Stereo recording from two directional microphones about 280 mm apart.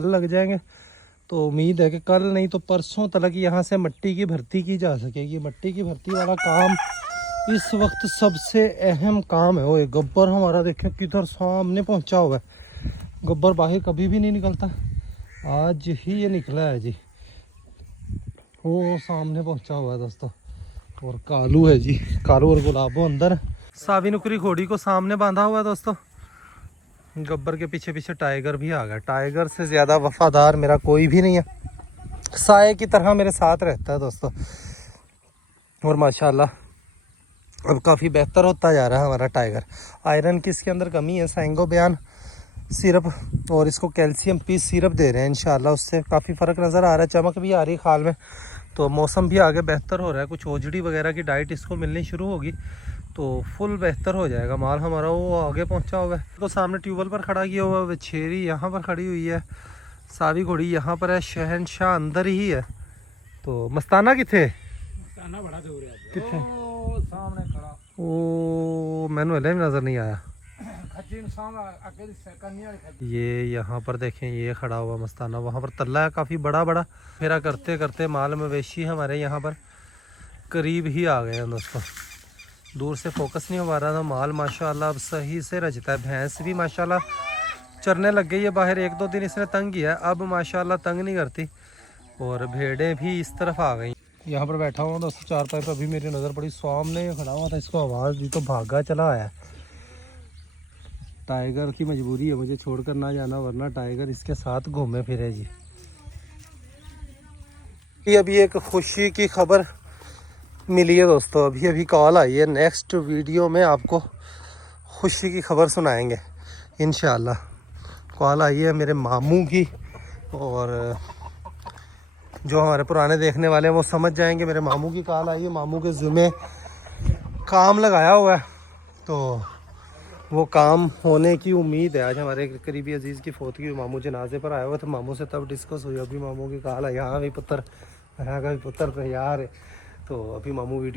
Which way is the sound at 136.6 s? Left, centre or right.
Centre.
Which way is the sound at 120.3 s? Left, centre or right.
Centre.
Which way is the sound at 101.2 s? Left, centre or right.
Centre.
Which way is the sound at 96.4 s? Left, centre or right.
Centre.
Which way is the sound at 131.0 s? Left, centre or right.
Centre.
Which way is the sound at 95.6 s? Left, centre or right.
Centre.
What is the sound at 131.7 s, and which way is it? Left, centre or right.
Speech, left.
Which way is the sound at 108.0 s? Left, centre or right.
Centre.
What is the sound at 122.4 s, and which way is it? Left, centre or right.
Speech, centre.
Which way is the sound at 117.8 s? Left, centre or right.
Centre.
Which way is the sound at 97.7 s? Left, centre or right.
Centre.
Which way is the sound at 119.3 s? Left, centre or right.
Centre.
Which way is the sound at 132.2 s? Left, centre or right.
Centre.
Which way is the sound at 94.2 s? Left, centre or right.
Centre.